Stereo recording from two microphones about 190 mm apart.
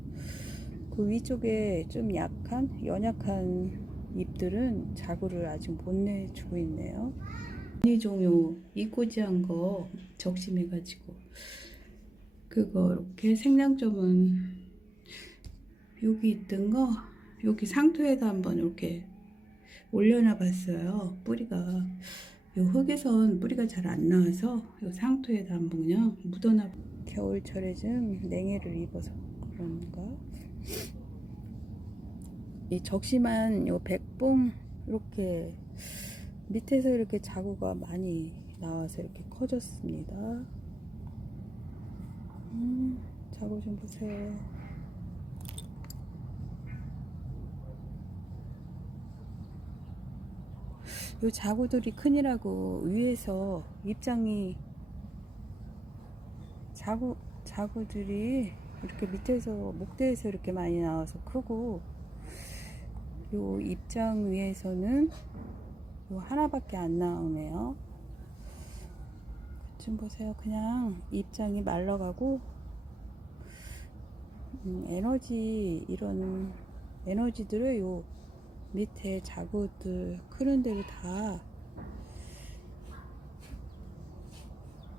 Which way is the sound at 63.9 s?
10° right (ahead or behind).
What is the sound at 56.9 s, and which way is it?
Speech, 15° right (ahead or behind).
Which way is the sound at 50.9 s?
35° right (ahead or behind).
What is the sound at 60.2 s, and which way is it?
Speech, 15° right (ahead or behind).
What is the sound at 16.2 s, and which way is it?
Speech, 15° right (ahead or behind).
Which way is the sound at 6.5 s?
15° right (ahead or behind).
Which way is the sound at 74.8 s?
25° right (ahead or behind).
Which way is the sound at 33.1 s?
90° right.